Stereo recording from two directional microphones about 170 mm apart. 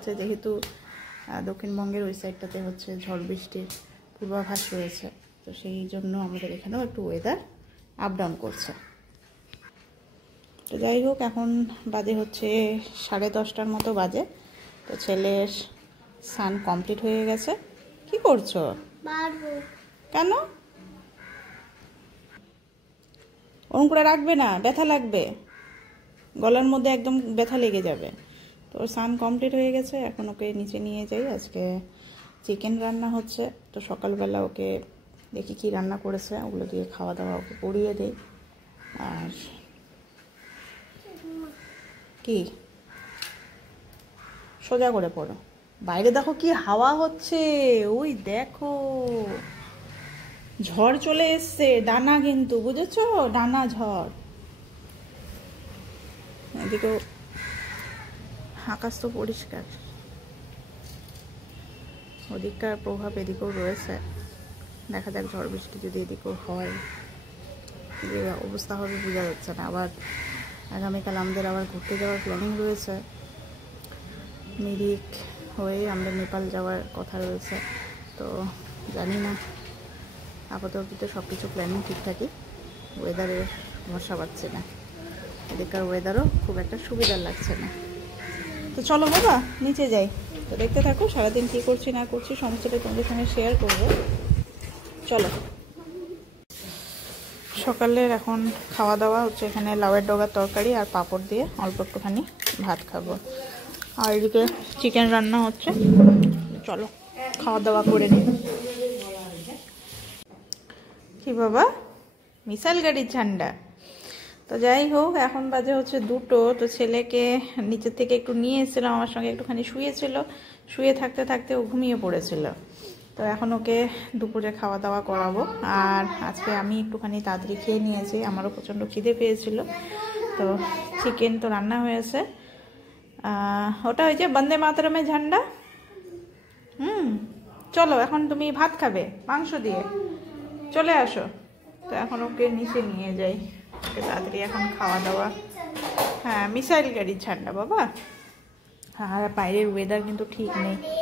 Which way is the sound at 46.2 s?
5° right (ahead or behind).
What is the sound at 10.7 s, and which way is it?
Speech, 30° right (ahead or behind).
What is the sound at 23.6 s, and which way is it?
A man's voice, 25° right (ahead or behind).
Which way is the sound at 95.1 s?
30° right (ahead or behind).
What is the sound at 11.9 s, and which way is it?
Speech, 35° right (ahead or behind).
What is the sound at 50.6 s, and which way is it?
A woman's voice, 50° right (ahead or behind).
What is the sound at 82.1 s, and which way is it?
Speech, 20° right (ahead or behind).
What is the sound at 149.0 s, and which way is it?
A child's voice, 20° right (ahead or behind).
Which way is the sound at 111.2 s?
10° right (ahead or behind).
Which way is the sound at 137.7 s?
15° right (ahead or behind).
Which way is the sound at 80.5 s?
15° right (ahead or behind).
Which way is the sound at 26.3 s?
35° right (ahead or behind).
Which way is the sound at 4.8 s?
30° right (ahead or behind).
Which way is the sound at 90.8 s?
30° right (ahead or behind).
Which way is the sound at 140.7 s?
Centre (ahead or behind).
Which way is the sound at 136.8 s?
10° right (ahead or behind).